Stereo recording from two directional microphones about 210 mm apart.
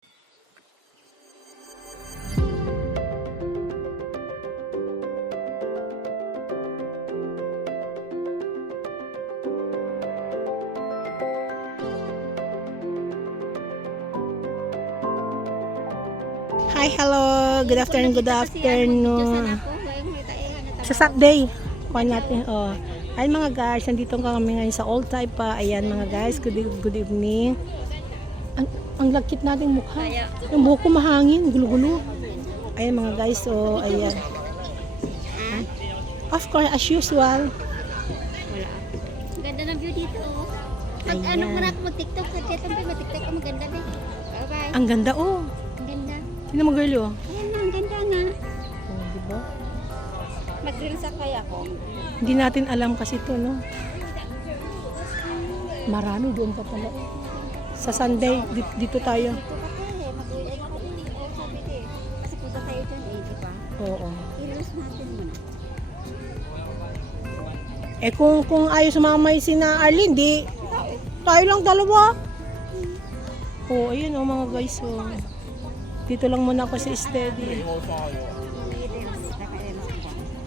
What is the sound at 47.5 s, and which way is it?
Music, 30° right (ahead or behind).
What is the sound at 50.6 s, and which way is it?
Speech, 40° right (ahead or behind).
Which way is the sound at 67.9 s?
10° right (ahead or behind).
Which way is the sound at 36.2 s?
20° right (ahead or behind).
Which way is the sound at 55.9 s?
10° right (ahead or behind).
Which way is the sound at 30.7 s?
20° right (ahead or behind).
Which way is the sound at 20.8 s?
5° right (ahead or behind).